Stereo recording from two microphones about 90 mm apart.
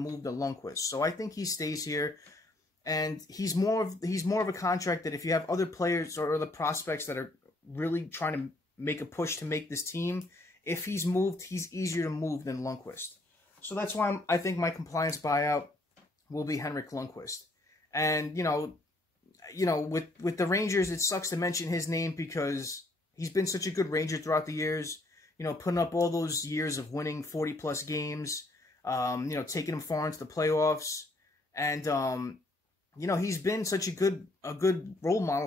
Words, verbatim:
move to Lundqvist. So I think he stays here. And he's more of he's more of a contract that if you have other players or other prospects that are really trying to make a push to make this team, if he's moved, he's easier to move than Lundqvist. So that's why I'm, I think my compliance buyout will be Henrik Lundqvist. And you know, you know, with with the Rangers, it sucks to mention his name because he's been such a good Ranger throughout the years. You know, putting up all those years of winning forty plus games. Um, you know, taking them far into the playoffs, and um. You know, he's been such a good a good role model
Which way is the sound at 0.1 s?
40° left (ahead or behind).